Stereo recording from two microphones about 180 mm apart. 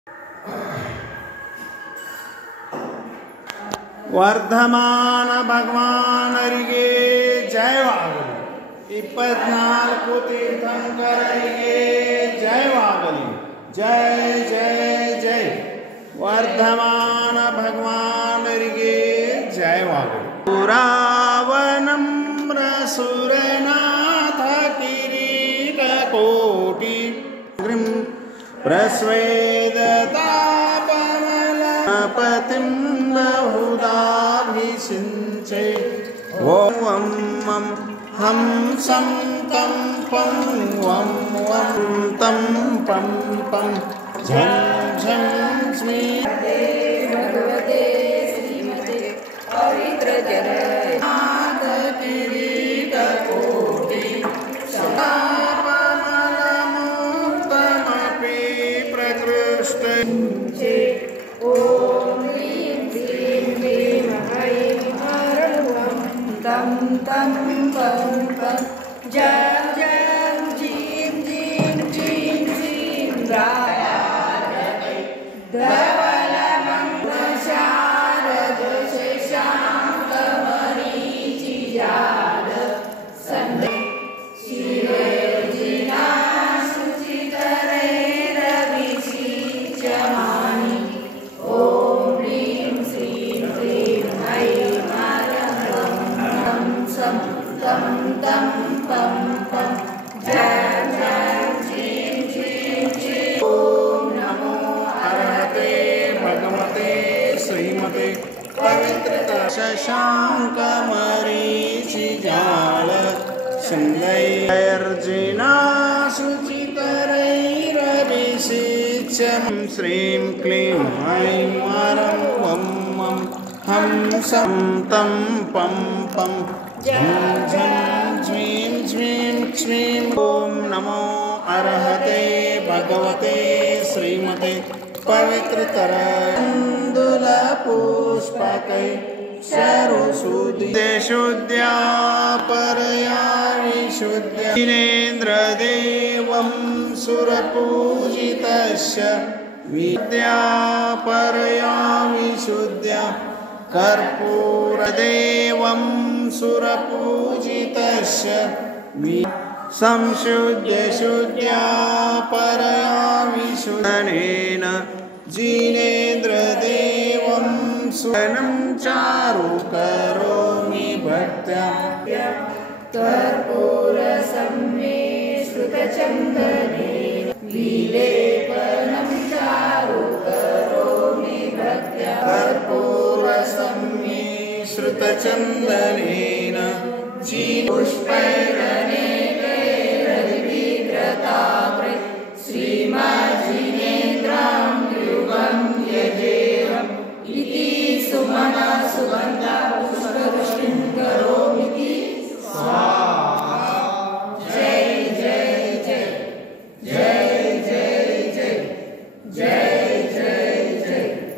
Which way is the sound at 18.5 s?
5° right (ahead or behind).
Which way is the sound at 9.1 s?
30° right (ahead or behind).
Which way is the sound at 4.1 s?
5° right (ahead or behind).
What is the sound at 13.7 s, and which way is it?
Speech, 35° right (ahead or behind).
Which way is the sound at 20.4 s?
5° left (ahead or behind).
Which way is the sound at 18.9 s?
30° right (ahead or behind).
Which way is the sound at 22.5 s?
20° right (ahead or behind).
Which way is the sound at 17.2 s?
30° right (ahead or behind).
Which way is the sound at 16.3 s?
30° right (ahead or behind).